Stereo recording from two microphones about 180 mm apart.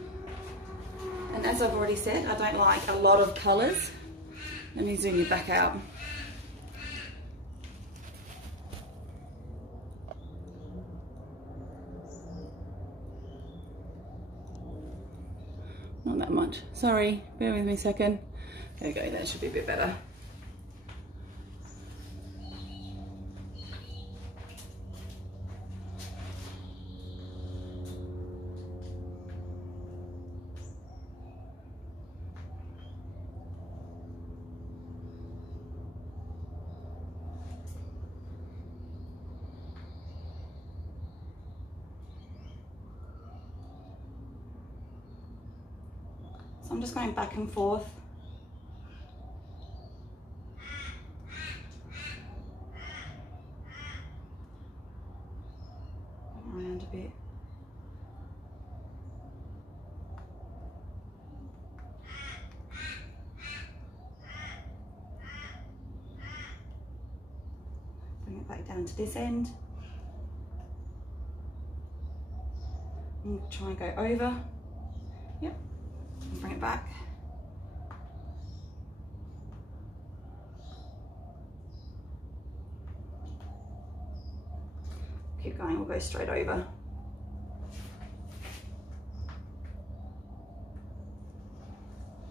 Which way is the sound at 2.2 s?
65° right (ahead or behind).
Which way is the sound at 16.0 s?
65° right (ahead or behind).